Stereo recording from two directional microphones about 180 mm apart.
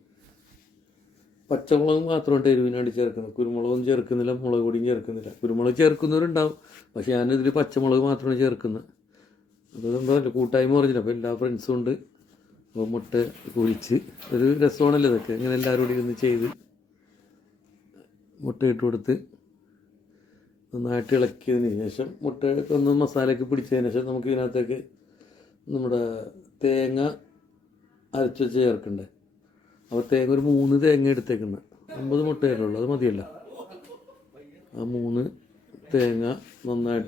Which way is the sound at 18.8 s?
20° left (ahead or behind).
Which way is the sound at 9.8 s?
25° left (ahead or behind).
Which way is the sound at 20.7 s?
20° left (ahead or behind).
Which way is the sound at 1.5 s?
30° left (ahead or behind).